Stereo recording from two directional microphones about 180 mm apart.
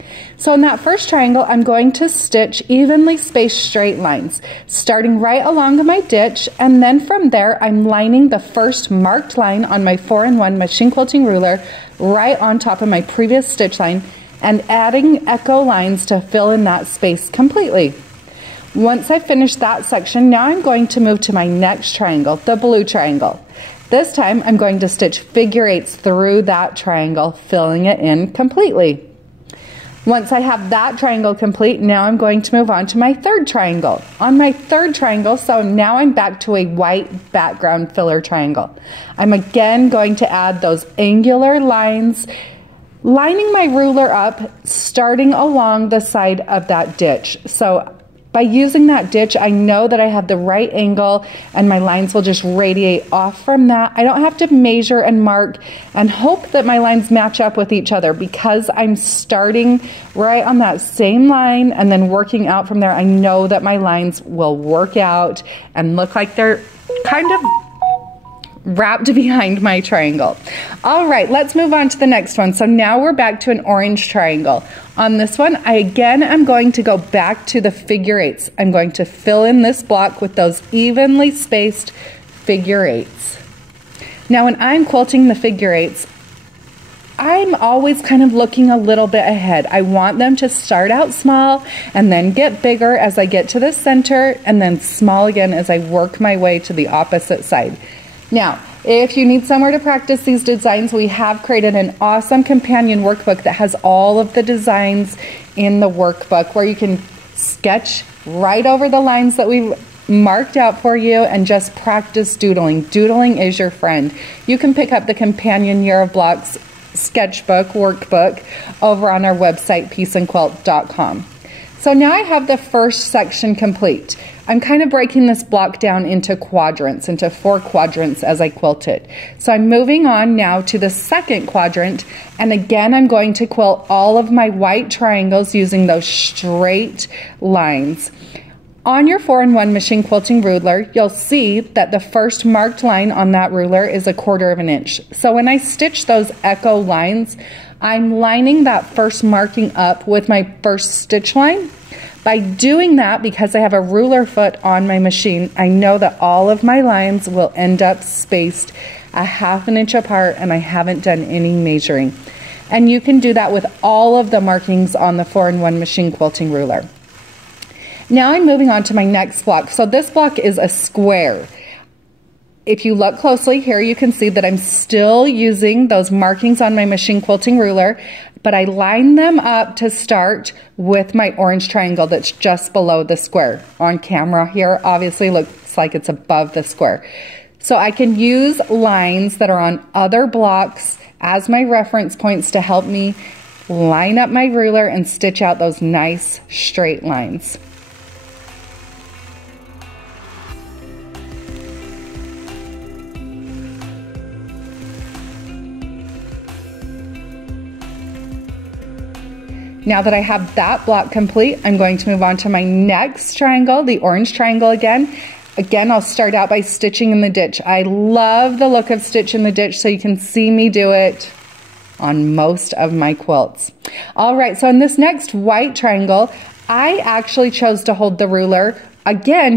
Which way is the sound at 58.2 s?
45° right (ahead or behind).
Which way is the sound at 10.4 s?
25° right (ahead or behind).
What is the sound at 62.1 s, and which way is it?
Speech, 25° right (ahead or behind).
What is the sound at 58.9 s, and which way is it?
Speech, 20° right (ahead or behind).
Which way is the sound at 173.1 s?
25° right (ahead or behind).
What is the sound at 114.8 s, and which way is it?
A woman's voice, 20° right (ahead or behind).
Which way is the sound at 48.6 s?
25° right (ahead or behind).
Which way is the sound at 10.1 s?
35° right (ahead or behind).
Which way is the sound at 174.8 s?
25° right (ahead or behind).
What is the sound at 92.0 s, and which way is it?
A woman's voice, 20° right (ahead or behind).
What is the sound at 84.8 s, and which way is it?
A woman's voice, 25° right (ahead or behind).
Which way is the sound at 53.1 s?
25° right (ahead or behind).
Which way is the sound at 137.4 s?
5° left (ahead or behind).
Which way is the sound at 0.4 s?
25° right (ahead or behind).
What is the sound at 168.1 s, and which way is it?
Speech, 25° right (ahead or behind).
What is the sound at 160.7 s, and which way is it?
Speech, 20° right (ahead or behind).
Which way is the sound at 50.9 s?
20° right (ahead or behind).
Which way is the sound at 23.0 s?
20° right (ahead or behind).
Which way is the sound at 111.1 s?
20° right (ahead or behind).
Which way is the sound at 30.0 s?
20° right (ahead or behind).